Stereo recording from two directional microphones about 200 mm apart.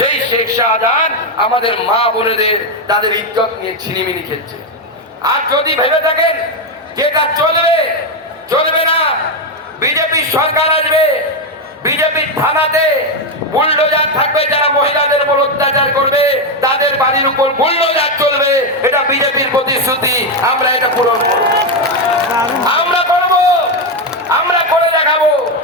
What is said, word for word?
সেই শেখ শাহজাহান আমাদের মা বোনেদের তাদের ইজ্জত নিয়ে ছিনিমিনি খেলছে। আর যদি ভেবে থাকেন যেটা চলবে, চলবে না, বিজেপির সরকার আসবে, বিজেপির থানাতে বুলডোজার থাকবে, যারা মহিলাদের উপর অত্যাচার করবে তাদের বাড়ির উপর বুলডোজার চলবে, এটা বিজেপির প্রতিশ্রুতি, আমরা এটা পূরণ করব, আমরা করব, আমরা করে দেখাবো।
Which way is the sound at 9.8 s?
15° right (ahead or behind).